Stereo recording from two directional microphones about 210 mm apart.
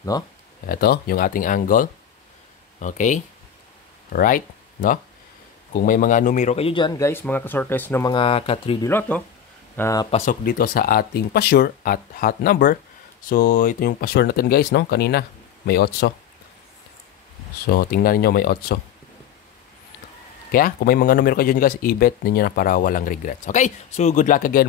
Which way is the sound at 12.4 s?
45° left (ahead or behind).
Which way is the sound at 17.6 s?
45° left (ahead or behind).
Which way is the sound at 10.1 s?
40° left (ahead or behind).